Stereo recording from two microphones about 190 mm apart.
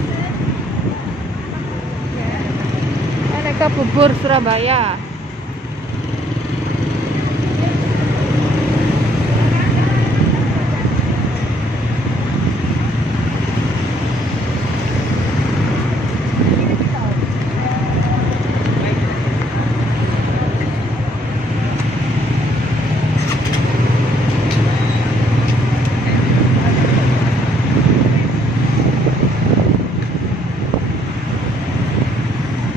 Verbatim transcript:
Aneka bubur Surabaya.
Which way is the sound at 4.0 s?
30° right (ahead or behind).